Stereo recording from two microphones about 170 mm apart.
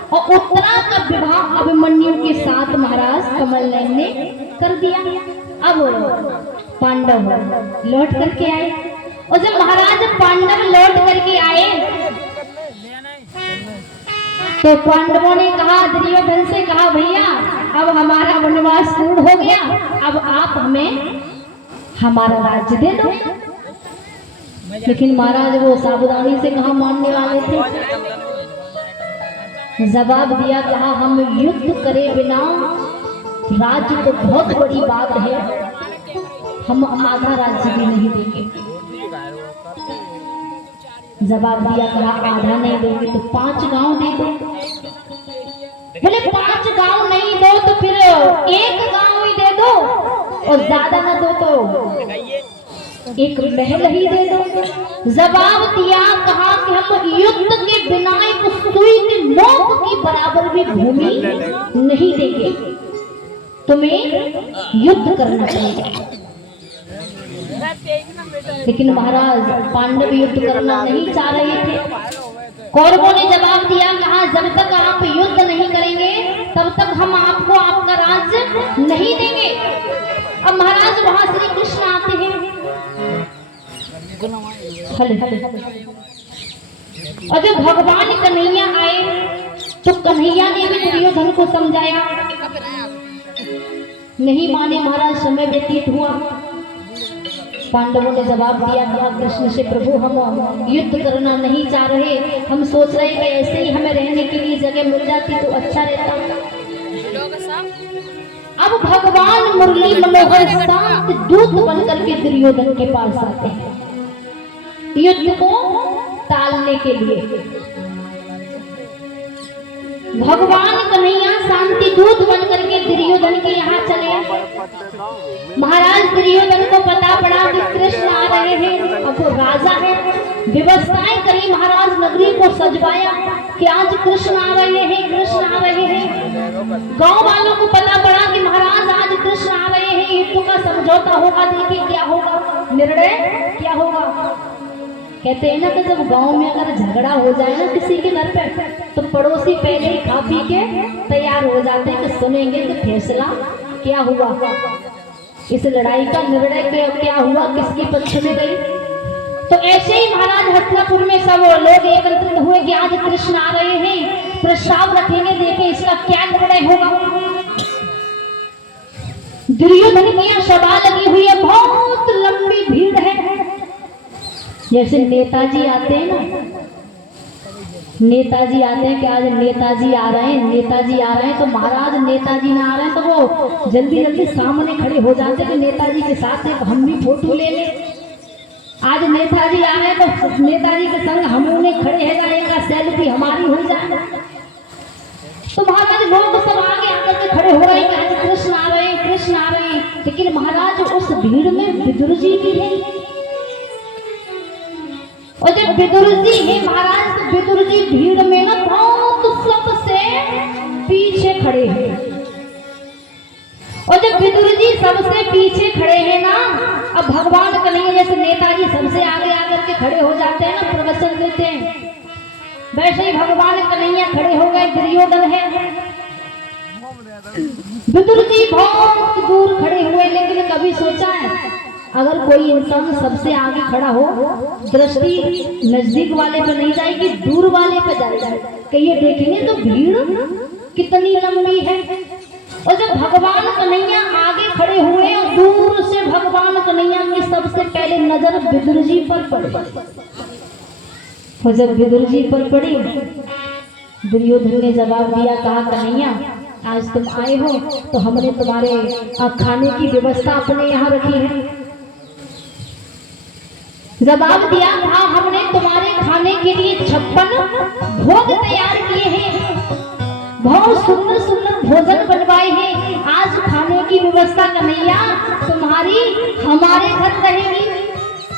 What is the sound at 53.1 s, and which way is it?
A woman's voice, 35° left (ahead or behind).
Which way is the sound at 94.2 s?
35° left (ahead or behind).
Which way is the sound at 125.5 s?
40° left (ahead or behind).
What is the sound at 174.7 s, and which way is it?
A woman's voice, 35° left (ahead or behind).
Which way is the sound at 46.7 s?
35° left (ahead or behind).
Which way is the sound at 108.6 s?
40° left (ahead or behind).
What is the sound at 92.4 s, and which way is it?
Speech, 65° right (ahead or behind).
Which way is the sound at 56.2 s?
35° left (ahead or behind).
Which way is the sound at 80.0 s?
40° left (ahead or behind).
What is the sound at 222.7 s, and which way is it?
A woman's voice, 35° left (ahead or behind).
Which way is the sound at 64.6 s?
35° left (ahead or behind).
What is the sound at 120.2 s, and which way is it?
Speech, 40° left (ahead or behind).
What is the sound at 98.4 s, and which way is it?
A woman's voice, 40° left (ahead or behind).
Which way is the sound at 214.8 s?
35° left (ahead or behind).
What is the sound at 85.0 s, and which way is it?
A woman's voice, 40° left (ahead or behind).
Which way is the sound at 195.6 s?
40° left (ahead or behind).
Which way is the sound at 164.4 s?
35° left (ahead or behind).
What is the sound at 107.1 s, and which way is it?
Music, 50° right (ahead or behind).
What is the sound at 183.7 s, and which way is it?
A woman's voice, 35° left (ahead or behind).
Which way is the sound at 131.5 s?
35° left (ahead or behind).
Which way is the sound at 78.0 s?
40° left (ahead or behind).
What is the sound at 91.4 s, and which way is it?
A woman's voice, 40° left (ahead or behind).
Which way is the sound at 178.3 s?
35° left (ahead or behind).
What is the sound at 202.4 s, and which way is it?
Music, 30° left (ahead or behind).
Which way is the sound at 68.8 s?
40° left (ahead or behind).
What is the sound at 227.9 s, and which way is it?
A woman's voice, 35° left (ahead or behind).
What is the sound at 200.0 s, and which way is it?
A woman's voice, 35° left (ahead or behind).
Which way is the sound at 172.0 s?
35° left (ahead or behind).